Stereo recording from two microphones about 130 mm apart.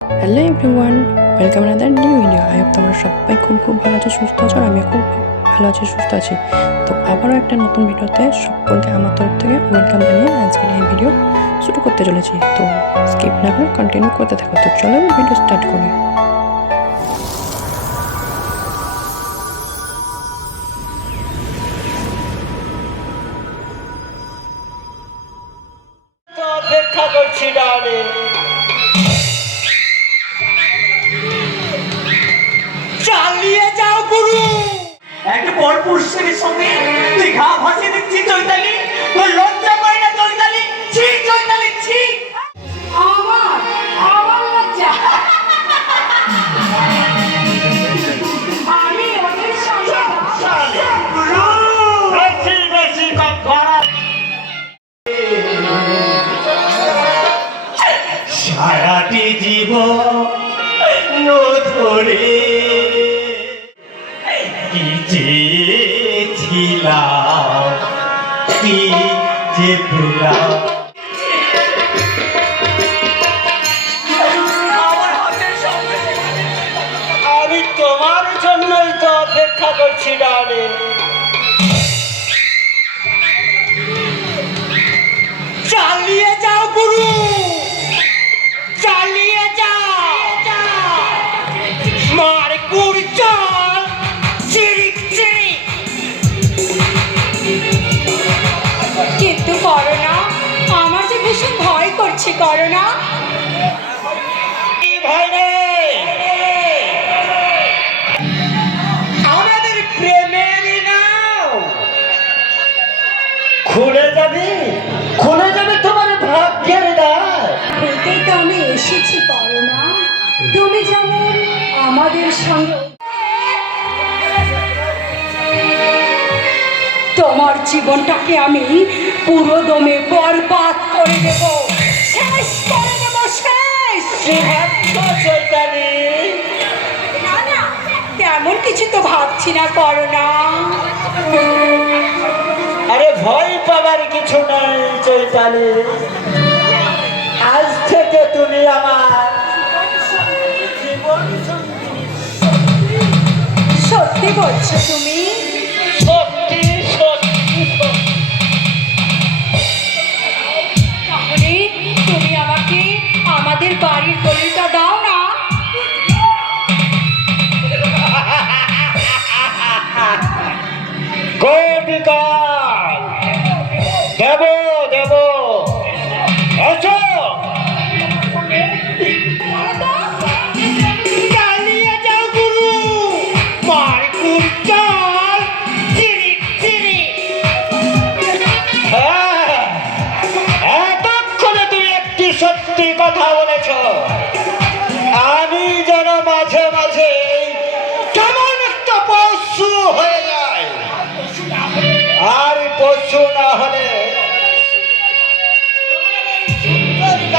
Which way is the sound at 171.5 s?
70° left (ahead or behind).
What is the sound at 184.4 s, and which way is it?
Music, 75° left (ahead or behind).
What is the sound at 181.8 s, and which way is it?
Music, 70° left (ahead or behind).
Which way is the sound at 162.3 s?
65° left (ahead or behind).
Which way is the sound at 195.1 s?
60° left (ahead or behind).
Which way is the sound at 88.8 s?
55° left (ahead or behind).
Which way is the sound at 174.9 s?
65° left (ahead or behind).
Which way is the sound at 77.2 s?
60° left (ahead or behind).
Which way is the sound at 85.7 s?
50° left (ahead or behind).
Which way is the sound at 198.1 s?
55° left (ahead or behind).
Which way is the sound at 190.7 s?
60° left (ahead or behind).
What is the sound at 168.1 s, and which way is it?
Music, 75° left (ahead or behind).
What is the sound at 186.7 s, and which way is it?
Music, 60° left (ahead or behind).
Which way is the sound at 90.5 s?
55° left (ahead or behind).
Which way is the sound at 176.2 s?
70° left (ahead or behind).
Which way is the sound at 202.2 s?
60° left (ahead or behind).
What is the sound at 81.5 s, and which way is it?
Music, 60° left (ahead or behind).